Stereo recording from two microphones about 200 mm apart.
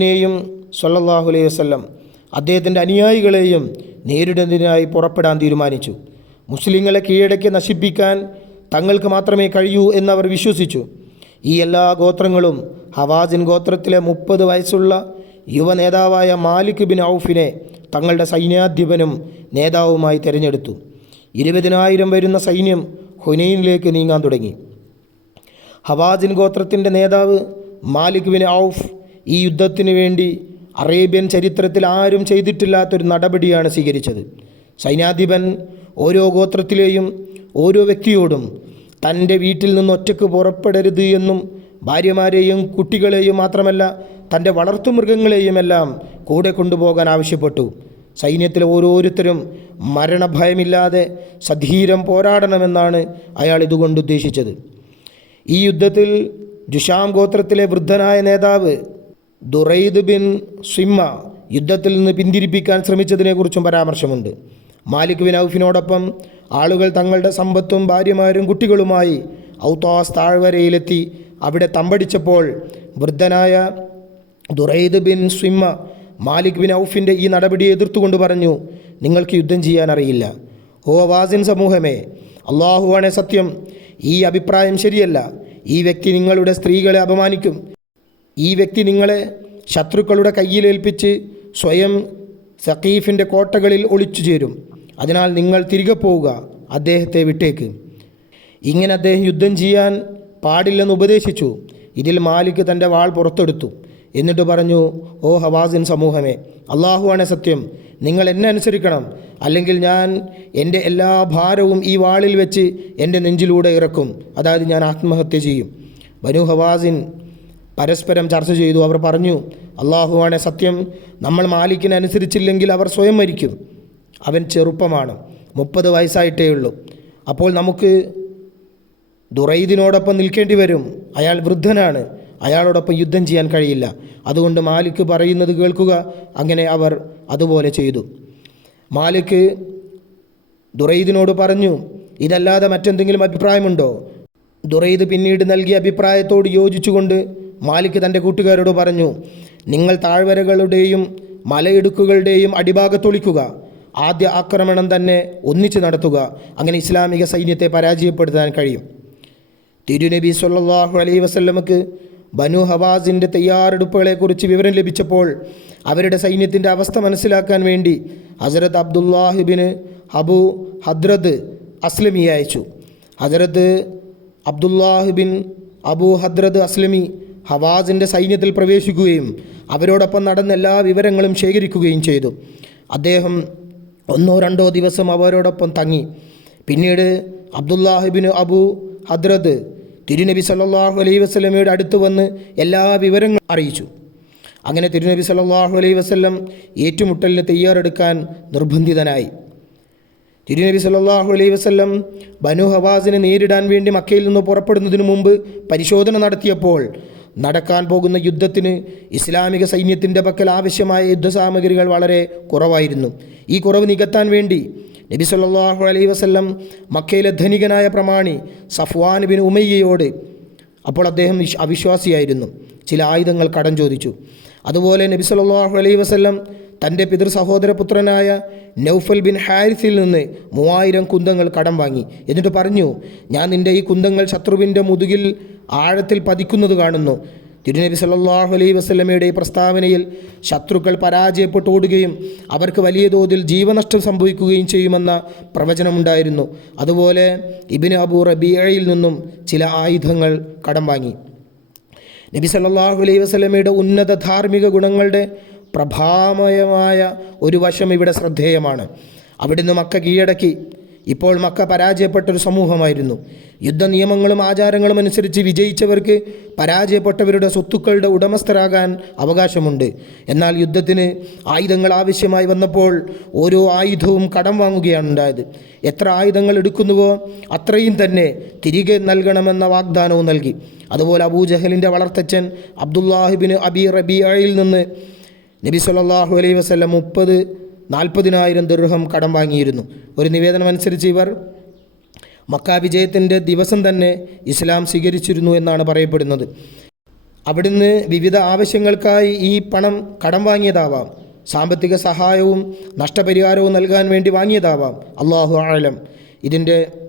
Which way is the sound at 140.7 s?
45° left (ahead or behind).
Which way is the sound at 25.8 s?
40° left (ahead or behind).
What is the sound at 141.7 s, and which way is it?
A man's voice, 45° left (ahead or behind).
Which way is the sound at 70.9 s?
45° left (ahead or behind).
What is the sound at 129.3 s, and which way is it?
A man's voice, 45° left (ahead or behind).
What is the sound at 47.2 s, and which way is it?
A man's voice, 45° left (ahead or behind).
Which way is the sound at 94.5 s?
45° left (ahead or behind).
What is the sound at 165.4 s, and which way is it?
A man's voice, 45° left (ahead or behind).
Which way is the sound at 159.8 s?
45° left (ahead or behind).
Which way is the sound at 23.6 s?
40° left (ahead or behind).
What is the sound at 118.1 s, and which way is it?
A man's voice, 45° left (ahead or behind).